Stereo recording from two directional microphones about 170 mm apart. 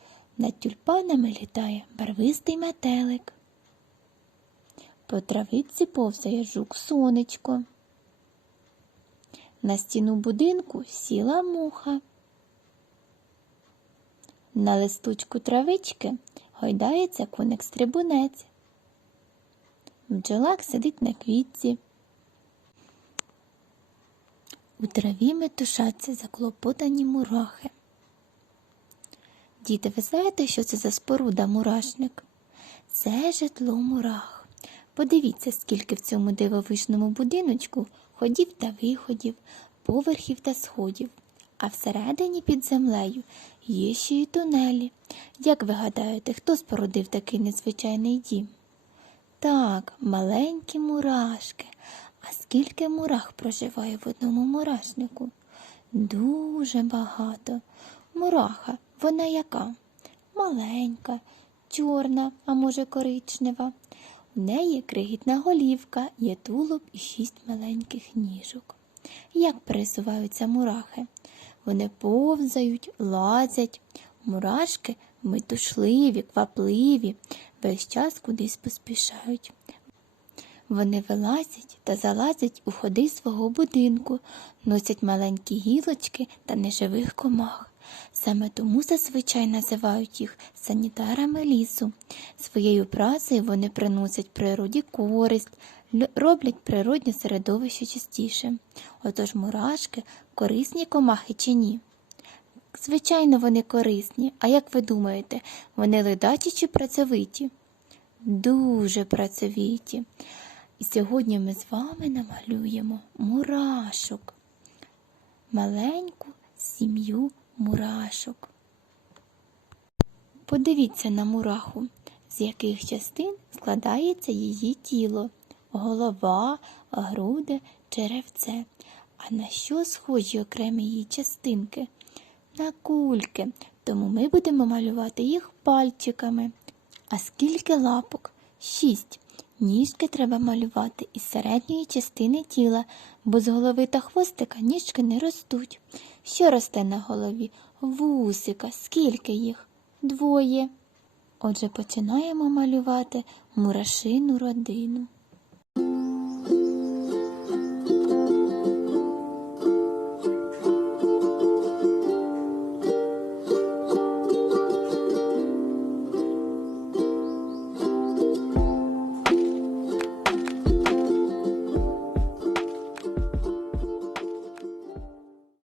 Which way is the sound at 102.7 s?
75° right (ahead or behind).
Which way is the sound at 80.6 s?
45° right (ahead or behind).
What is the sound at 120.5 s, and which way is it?
Speech, 40° right (ahead or behind).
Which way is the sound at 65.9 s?
45° right (ahead or behind).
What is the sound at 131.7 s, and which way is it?
A woman's voice, 45° right (ahead or behind).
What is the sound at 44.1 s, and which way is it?
Speech, 45° right (ahead or behind).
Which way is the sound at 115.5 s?
55° right (ahead or behind).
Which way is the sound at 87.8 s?
60° right (ahead or behind).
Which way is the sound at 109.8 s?
55° right (ahead or behind).